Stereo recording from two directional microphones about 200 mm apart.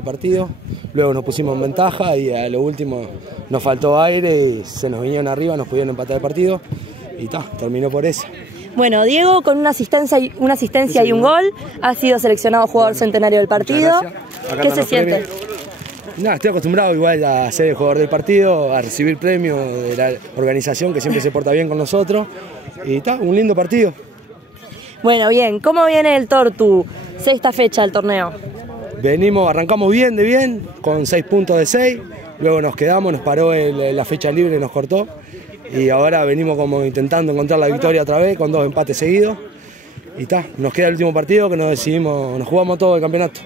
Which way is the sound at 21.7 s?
30° right (ahead or behind).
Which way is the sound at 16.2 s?
45° right (ahead or behind).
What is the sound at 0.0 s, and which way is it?
Speech, 25° right (ahead or behind).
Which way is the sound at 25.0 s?
20° right (ahead or behind).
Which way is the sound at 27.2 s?
20° right (ahead or behind).